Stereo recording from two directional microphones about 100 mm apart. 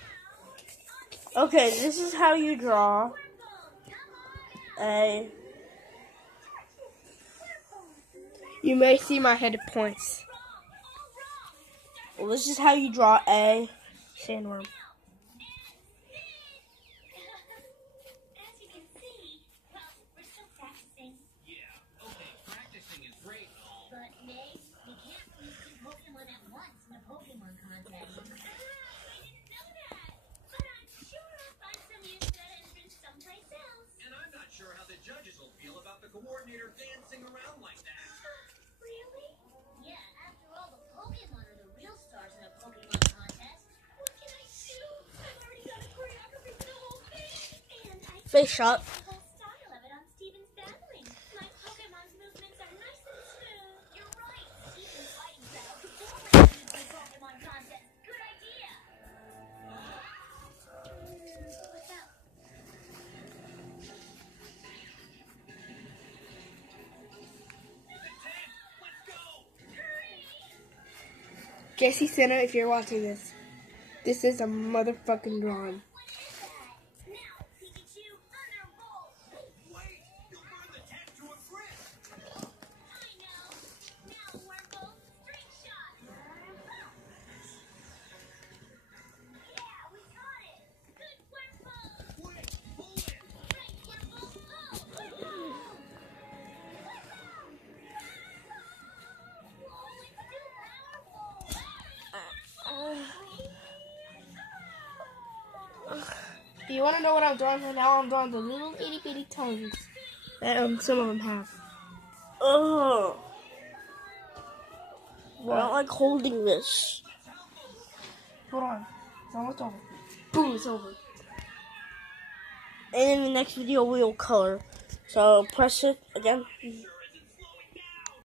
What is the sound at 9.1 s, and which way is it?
Speech, 55° left (ahead or behind).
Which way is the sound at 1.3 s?
20° right (ahead or behind).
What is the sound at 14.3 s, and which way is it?
Speech, 60° left (ahead or behind).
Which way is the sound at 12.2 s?
45° right (ahead or behind).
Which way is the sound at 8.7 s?
70° left (ahead or behind).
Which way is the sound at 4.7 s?
25° right (ahead or behind).